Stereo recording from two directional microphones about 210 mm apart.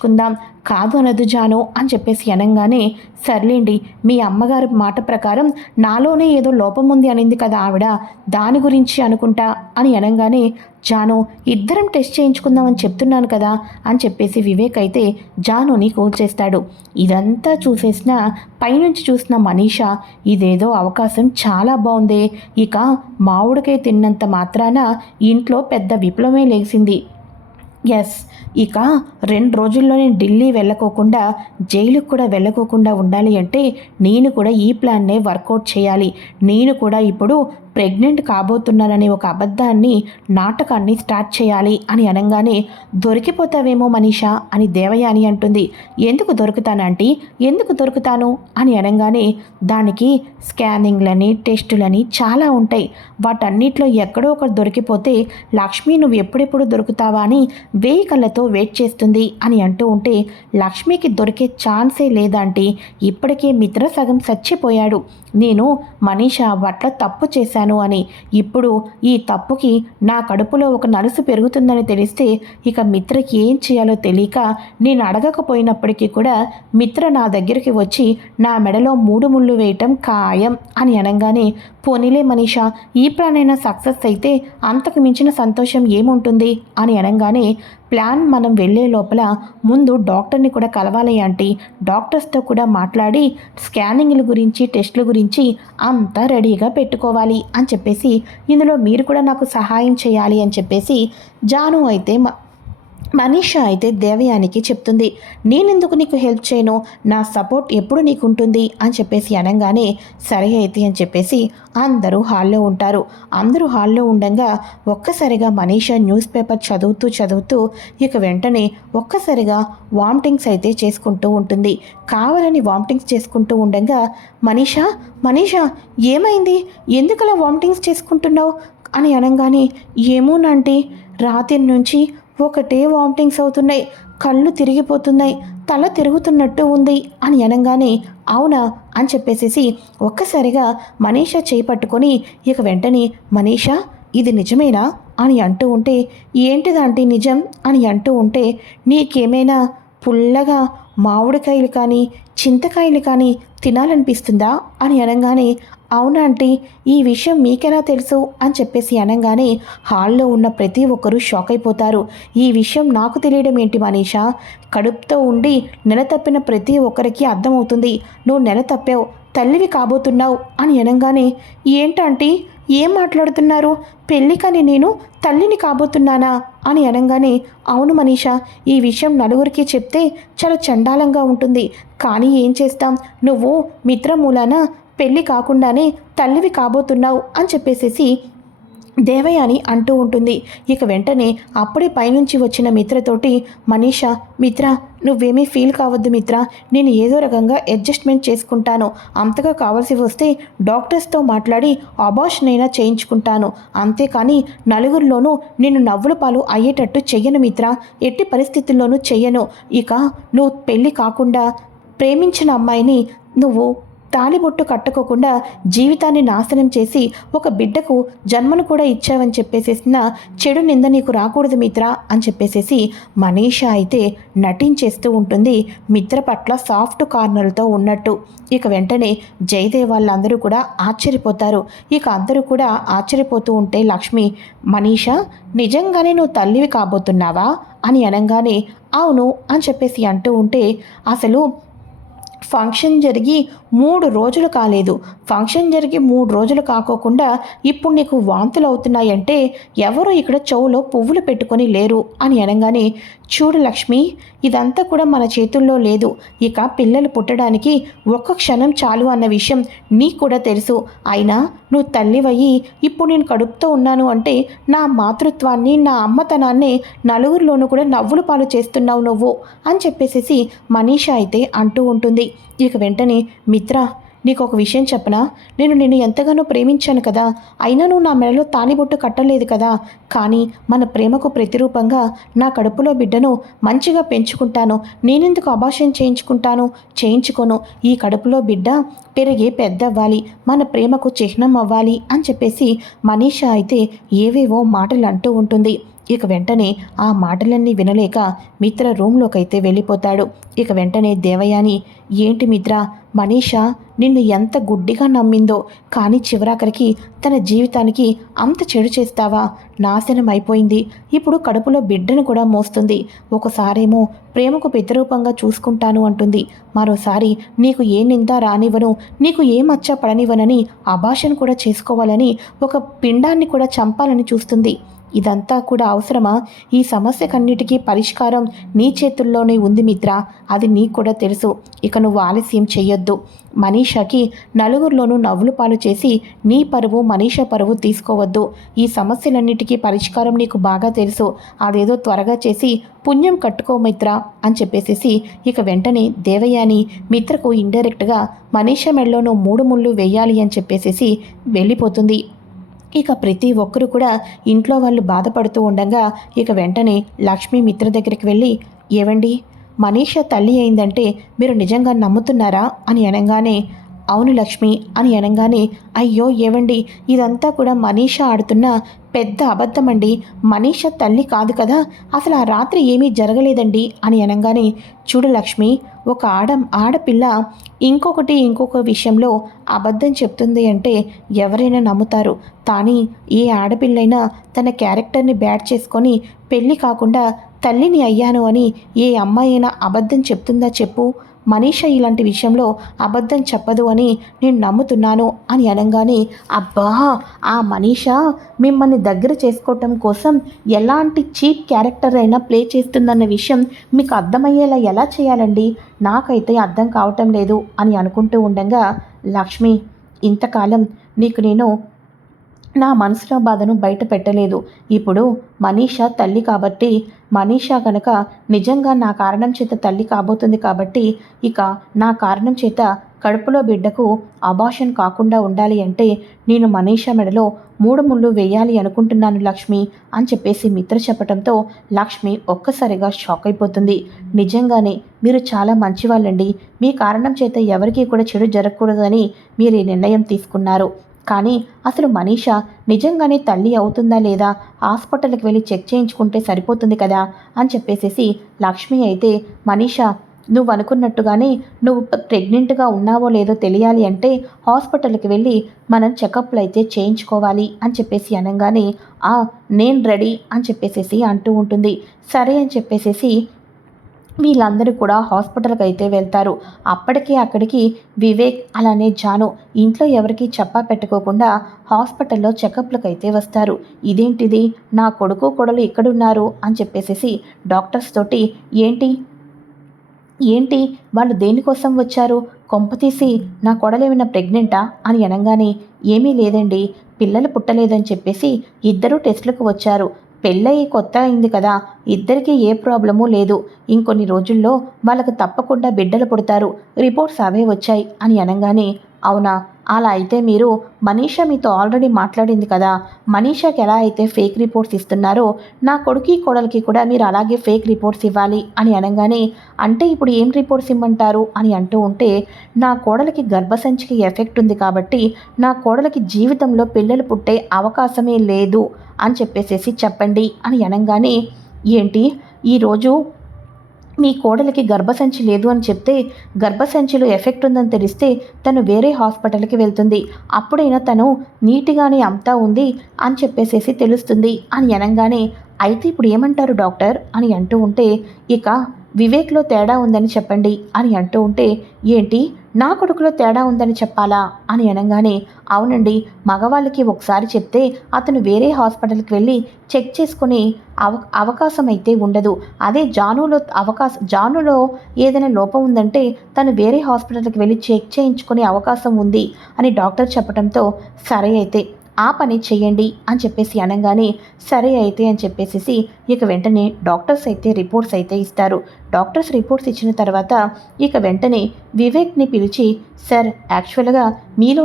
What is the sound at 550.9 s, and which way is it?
A woman's voice, centre (ahead or behind).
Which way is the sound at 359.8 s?
25° left (ahead or behind).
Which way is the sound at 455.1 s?
5° right (ahead or behind).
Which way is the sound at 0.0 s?
30° left (ahead or behind).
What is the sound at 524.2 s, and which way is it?
Speech, centre (ahead or behind).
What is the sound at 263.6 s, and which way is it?
A woman's voice, 25° left (ahead or behind).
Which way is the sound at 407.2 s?
5° right (ahead or behind).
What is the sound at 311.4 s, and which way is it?
A woman's voice, 25° left (ahead or behind).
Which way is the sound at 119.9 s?
30° left (ahead or behind).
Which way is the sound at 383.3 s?
25° left (ahead or behind).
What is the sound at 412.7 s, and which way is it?
A woman's voice, 5° right (ahead or behind).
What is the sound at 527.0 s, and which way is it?
A woman's voice, centre (ahead or behind).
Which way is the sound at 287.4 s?
25° left (ahead or behind).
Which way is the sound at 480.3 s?
Centre (ahead or behind).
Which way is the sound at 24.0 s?
30° left (ahead or behind).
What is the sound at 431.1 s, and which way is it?
A woman's voice, centre (ahead or behind).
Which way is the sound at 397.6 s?
15° right (ahead or behind).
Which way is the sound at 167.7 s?
30° left (ahead or behind).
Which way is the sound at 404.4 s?
15° right (ahead or behind).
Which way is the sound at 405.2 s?
Centre (ahead or behind).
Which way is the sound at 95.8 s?
25° left (ahead or behind).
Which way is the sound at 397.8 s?
Centre (ahead or behind).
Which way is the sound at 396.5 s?
5° right (ahead or behind).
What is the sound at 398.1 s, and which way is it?
A woman's voice, 15° right (ahead or behind).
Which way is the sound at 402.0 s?
10° right (ahead or behind).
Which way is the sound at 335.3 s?
30° left (ahead or behind).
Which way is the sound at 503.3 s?
Centre (ahead or behind).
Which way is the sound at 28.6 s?
30° left (ahead or behind).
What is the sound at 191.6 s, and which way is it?
Speech, 30° left (ahead or behind).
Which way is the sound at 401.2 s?
Centre (ahead or behind).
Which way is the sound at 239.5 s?
25° left (ahead or behind).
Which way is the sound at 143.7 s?
30° left (ahead or behind).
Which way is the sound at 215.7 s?
30° left (ahead or behind).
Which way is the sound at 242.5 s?
30° left (ahead or behind).